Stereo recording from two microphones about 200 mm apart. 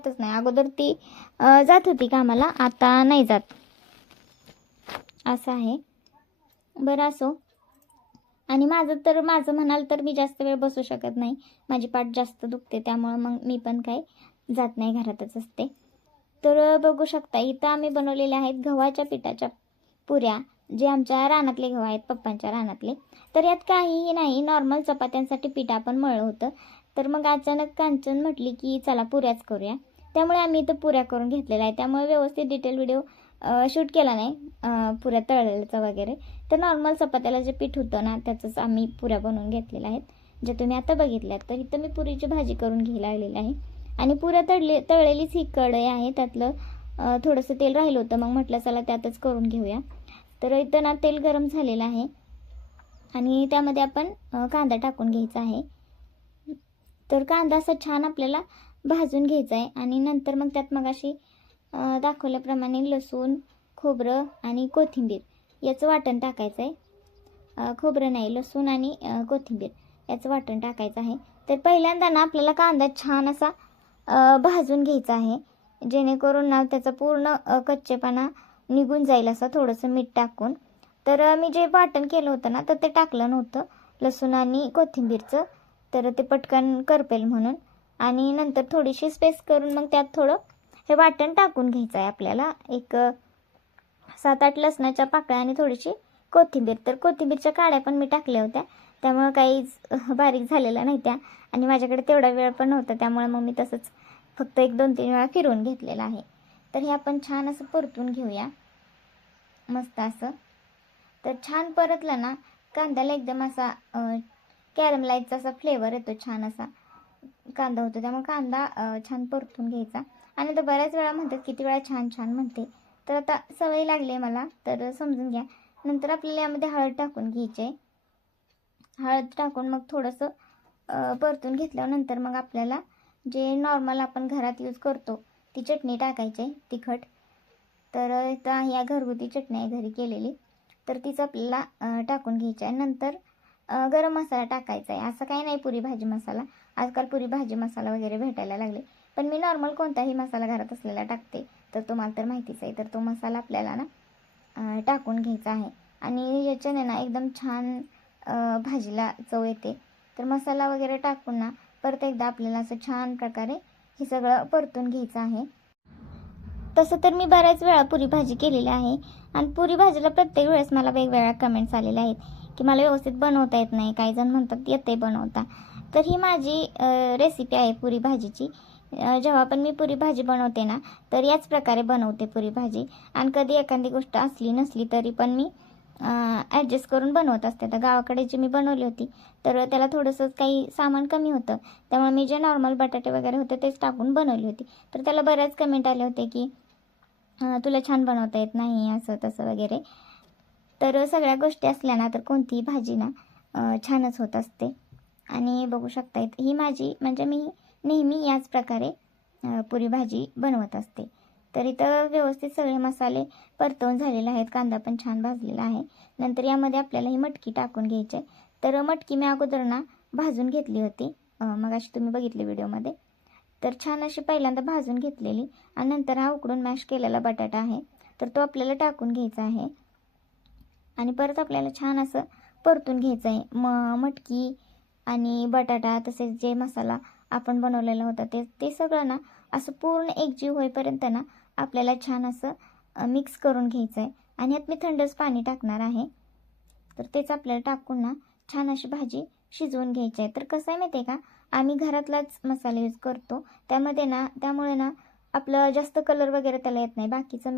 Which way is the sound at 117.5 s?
20° left (ahead or behind).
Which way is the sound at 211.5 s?
30° left (ahead or behind).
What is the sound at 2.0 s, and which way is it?
Speech, 25° left (ahead or behind).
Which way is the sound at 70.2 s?
30° left (ahead or behind).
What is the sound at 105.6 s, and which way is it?
Speech, 20° left (ahead or behind).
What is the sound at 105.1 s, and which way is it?
Speech, 45° left (ahead or behind).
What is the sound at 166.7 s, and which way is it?
A woman's voice, 30° left (ahead or behind).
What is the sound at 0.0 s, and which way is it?
A woman's voice, 40° left (ahead or behind).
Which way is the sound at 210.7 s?
30° left (ahead or behind).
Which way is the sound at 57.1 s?
30° left (ahead or behind).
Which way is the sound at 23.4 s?
25° left (ahead or behind).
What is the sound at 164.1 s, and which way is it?
A woman's voice, 20° left (ahead or behind).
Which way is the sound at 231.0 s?
25° left (ahead or behind).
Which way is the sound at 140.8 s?
20° left (ahead or behind).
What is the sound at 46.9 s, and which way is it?
A woman's voice, 30° left (ahead or behind).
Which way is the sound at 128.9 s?
20° left (ahead or behind).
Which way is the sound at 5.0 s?
25° left (ahead or behind).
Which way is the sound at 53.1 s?
30° left (ahead or behind).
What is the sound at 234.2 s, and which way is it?
A woman's voice, 25° left (ahead or behind).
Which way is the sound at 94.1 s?
30° left (ahead or behind).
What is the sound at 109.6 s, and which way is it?
Speech, 25° left (ahead or behind).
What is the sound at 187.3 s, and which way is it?
A woman's voice, 30° left (ahead or behind).